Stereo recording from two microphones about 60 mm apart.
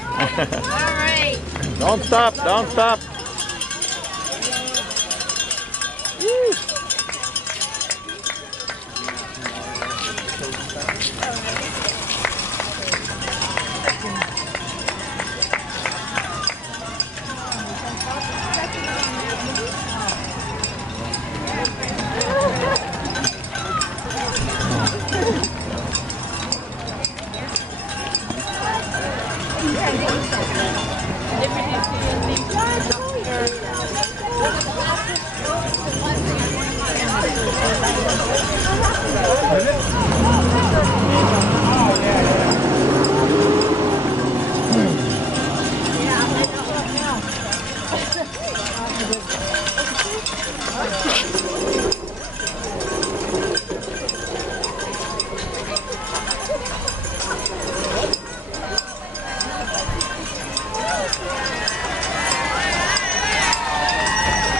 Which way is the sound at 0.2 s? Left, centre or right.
Centre.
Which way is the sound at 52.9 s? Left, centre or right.
Right.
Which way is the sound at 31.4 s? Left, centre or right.
Right.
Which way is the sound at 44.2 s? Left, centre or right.
Right.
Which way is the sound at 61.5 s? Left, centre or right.
Centre.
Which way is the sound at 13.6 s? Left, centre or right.
Left.